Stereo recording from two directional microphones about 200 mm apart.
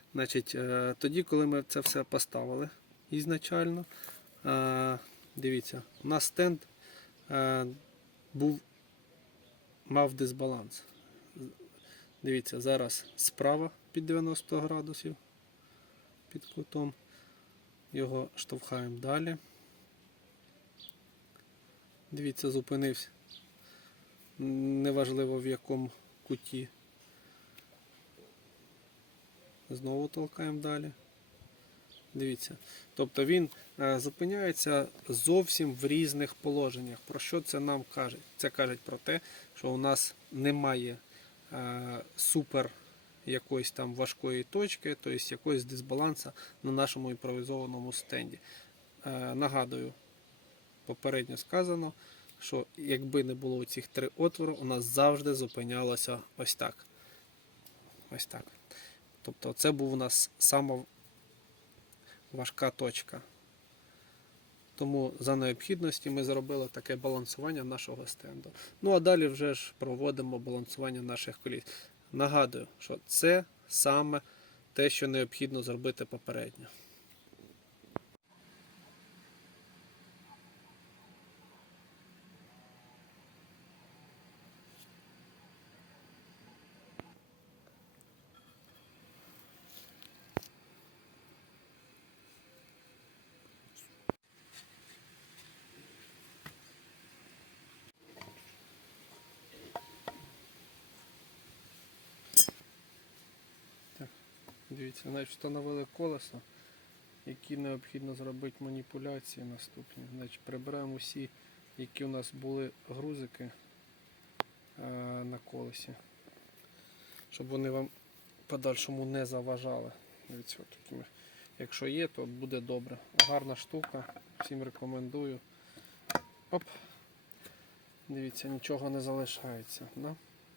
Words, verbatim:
Значить, тоді, коли ми це все поставили ізначально, дивіться, у нас стенд був, мав дисбаланс. Дивіться, зараз справа під дев'яносто градусів, під кутом. Його штовхаємо далі. Дивіться, зупинився. Неважливо в якому куті. Знову толкаємо далі. Дивіться. Тобто він зупиняється зовсім в різних положеннях. Про що це нам каже? Це каже про те, що у нас немає супер якоїсь там важкої точки, тобто якогось дисбалансу на нашому імпровізованому стенді. Нагадую, попередньо сказано, що якби не було цих три отвори, у нас завжди зупинялося ось так. Ось так. Тобто це був у нас сама важка точка. Тому за необхідності ми зробили таке балансування нашого стенду. Ну а далі вже ж проводимо балансування наших коліс. Нагадую, що це саме те, що необхідно зробити попередньо. Дивіться, значить, встановили колесо, які необхідно зробити маніпуляції наступні. Значить, прибираємо усі, які у нас були грузики е, на колесі, щоб вони вам подальшому не заважали. Дивіться, от, якщо є, то буде добре. Гарна штука, всім рекомендую. Оп! Дивіться, нічого не залишається. Да?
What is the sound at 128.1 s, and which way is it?
Speech, 50° left (ahead or behind).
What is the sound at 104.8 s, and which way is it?
Speech, 50° left (ahead or behind).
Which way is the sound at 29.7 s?
50° left (ahead or behind).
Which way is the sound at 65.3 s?
50° left (ahead or behind).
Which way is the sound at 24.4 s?
50° left (ahead or behind).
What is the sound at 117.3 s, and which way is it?
Speech, 60° left (ahead or behind).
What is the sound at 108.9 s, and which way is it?
Speech, 45° left (ahead or behind).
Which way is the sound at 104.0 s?
50° left (ahead or behind).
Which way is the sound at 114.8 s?
45° left (ahead or behind).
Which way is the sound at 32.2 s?
50° left (ahead or behind).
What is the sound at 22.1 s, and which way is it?
Speech, 50° left (ahead or behind).